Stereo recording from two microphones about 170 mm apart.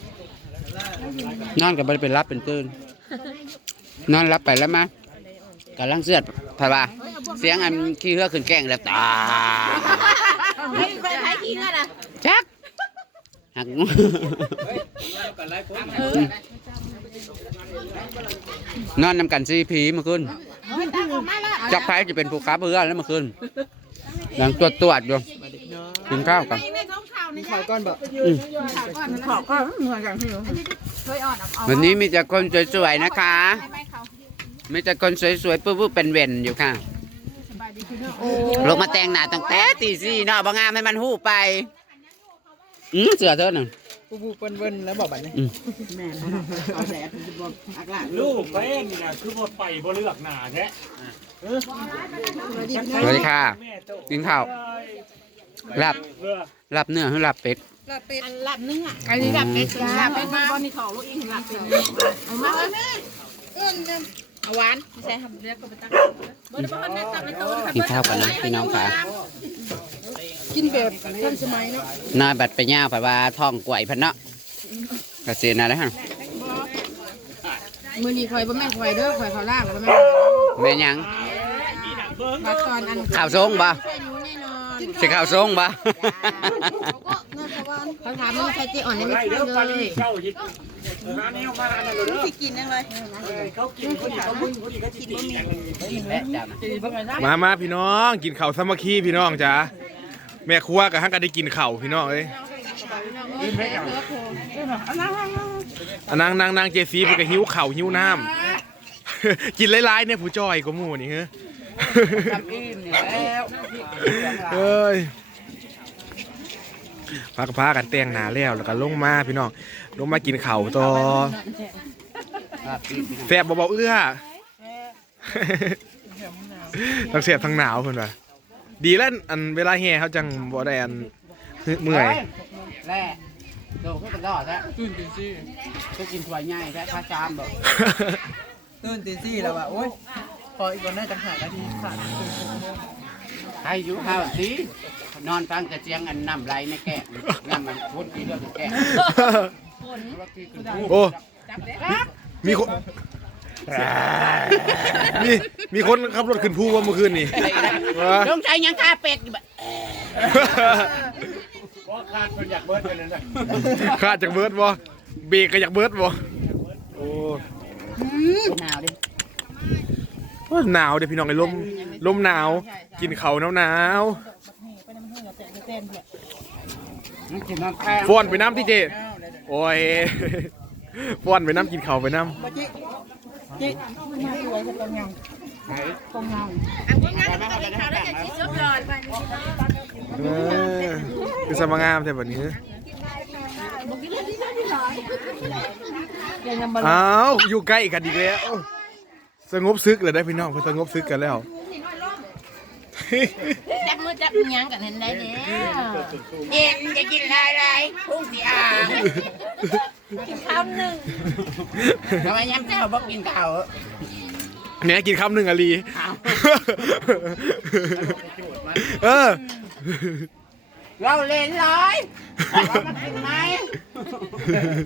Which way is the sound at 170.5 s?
10° left (ahead or behind).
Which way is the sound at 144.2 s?
Centre (ahead or behind).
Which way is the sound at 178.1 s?
5° left (ahead or behind).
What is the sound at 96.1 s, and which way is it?
Speech, centre (ahead or behind).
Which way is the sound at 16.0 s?
25° right (ahead or behind).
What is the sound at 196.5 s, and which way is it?
Speech, 5° left (ahead or behind).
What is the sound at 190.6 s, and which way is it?
Speech, centre (ahead or behind).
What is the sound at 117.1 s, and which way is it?
Speech, 5° left (ahead or behind).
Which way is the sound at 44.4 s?
90° left.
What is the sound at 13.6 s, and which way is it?
Speech, 45° left (ahead or behind).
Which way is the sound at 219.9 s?
10° left (ahead or behind).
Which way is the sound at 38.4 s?
20° left (ahead or behind).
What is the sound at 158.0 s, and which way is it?
A man's voice, 10° left (ahead or behind).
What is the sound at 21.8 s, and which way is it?
Speech, 10° left (ahead or behind).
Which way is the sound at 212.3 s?
30° left (ahead or behind).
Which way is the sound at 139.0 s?
20° left (ahead or behind).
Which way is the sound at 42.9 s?
45° left (ahead or behind).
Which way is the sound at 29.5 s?
15° right (ahead or behind).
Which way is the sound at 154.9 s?
90° left.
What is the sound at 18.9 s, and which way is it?
Speech, 5° left (ahead or behind).